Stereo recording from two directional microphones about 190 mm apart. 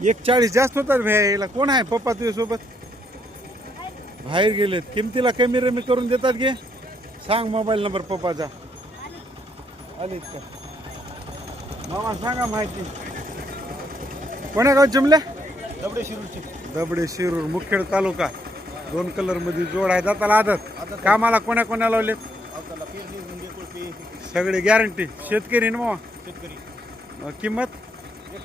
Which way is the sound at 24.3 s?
5° right (ahead or behind).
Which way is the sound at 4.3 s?
25° right (ahead or behind).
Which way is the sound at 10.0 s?
30° right (ahead or behind).